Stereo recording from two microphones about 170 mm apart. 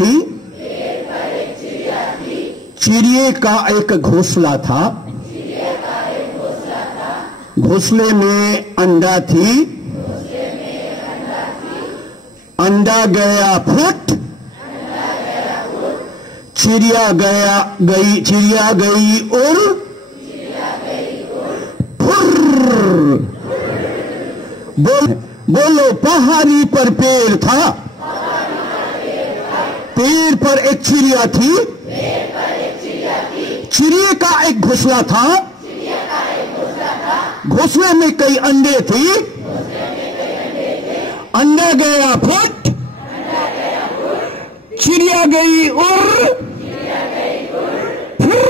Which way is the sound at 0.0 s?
25° right (ahead or behind).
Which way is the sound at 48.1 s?
40° right (ahead or behind).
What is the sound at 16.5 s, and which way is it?
A man's voice, 25° right (ahead or behind).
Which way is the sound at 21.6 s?
25° right (ahead or behind).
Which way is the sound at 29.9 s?
25° right (ahead or behind).